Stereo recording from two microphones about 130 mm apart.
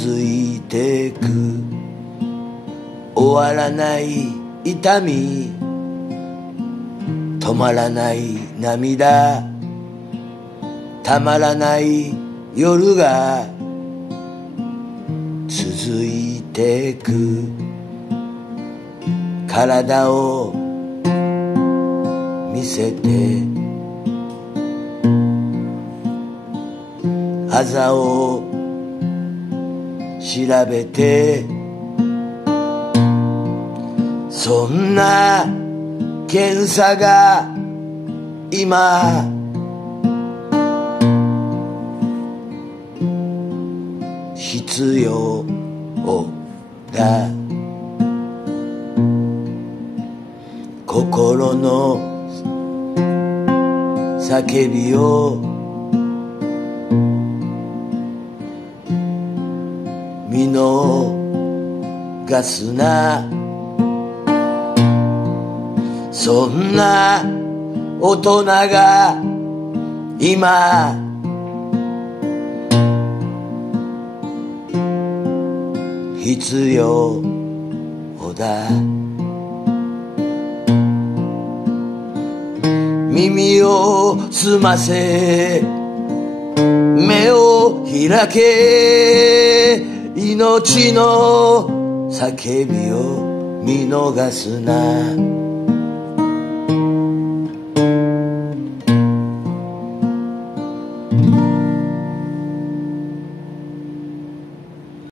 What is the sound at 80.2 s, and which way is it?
Music, 20° right (ahead or behind).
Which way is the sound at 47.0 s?
Centre (ahead or behind).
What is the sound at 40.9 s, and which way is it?
Music, 15° right (ahead or behind).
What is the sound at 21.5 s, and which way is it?
Music, 20° right (ahead or behind).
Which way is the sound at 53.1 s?
20° right (ahead or behind).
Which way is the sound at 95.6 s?
25° right (ahead or behind).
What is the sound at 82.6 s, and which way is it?
Music, 5° right (ahead or behind).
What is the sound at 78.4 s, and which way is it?
Speech, centre (ahead or behind).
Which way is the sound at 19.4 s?
Centre (ahead or behind).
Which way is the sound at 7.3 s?
Centre (ahead or behind).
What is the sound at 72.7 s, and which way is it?
Music, 15° right (ahead or behind).